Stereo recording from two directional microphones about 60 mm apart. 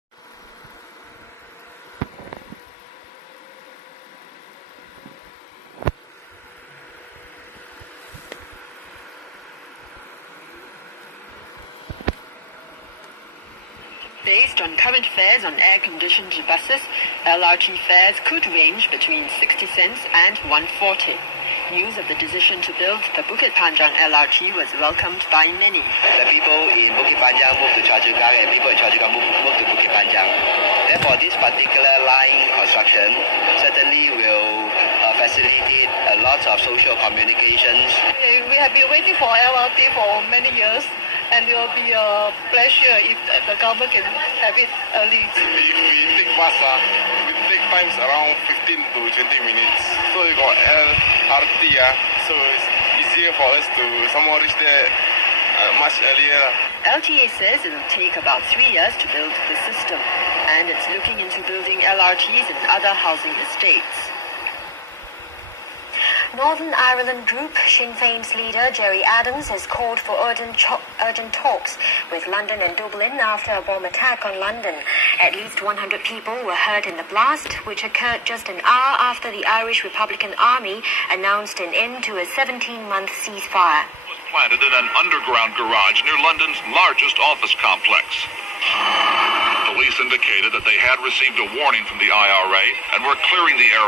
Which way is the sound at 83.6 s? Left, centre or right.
Right.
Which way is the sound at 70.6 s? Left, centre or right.
Left.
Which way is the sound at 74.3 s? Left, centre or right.
Left.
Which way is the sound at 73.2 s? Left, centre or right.
Left.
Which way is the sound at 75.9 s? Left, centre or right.
Centre.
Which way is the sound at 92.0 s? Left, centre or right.
Right.